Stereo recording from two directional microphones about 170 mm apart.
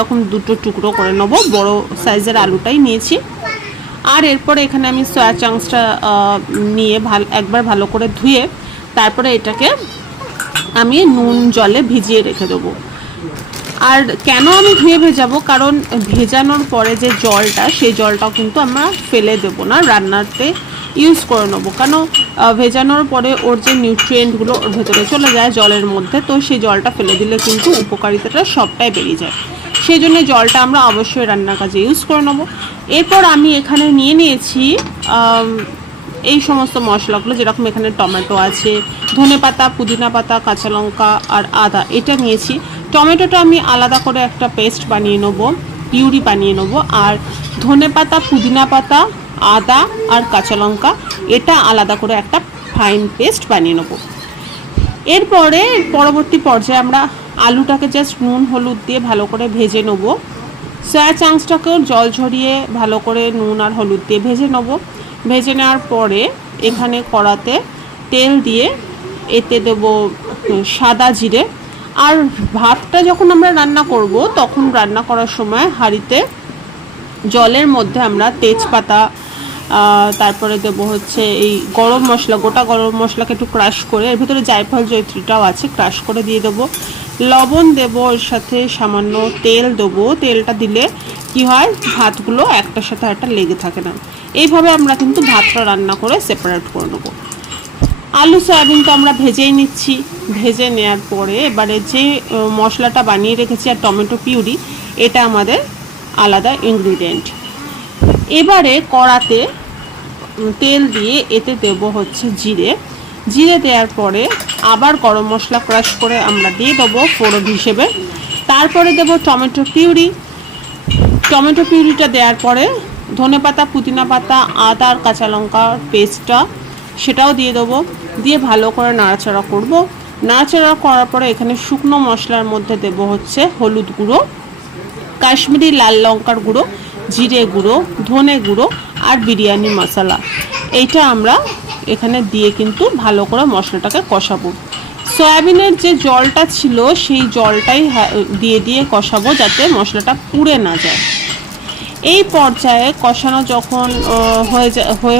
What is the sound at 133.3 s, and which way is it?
A woman's voice, 35° right (ahead or behind).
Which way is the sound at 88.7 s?
40° right (ahead or behind).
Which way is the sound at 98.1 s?
35° right (ahead or behind).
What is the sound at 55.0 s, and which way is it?
A woman's voice, 35° right (ahead or behind).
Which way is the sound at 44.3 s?
35° right (ahead or behind).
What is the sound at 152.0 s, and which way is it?
A woman's voice, 40° right (ahead or behind).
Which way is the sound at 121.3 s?
30° right (ahead or behind).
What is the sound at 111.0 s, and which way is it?
Speech, 30° right (ahead or behind).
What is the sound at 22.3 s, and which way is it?
A woman's voice, 30° right (ahead or behind).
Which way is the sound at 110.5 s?
30° right (ahead or behind).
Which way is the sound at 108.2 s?
35° right (ahead or behind).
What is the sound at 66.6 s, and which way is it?
A man's voice, 35° right (ahead or behind).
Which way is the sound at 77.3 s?
35° right (ahead or behind).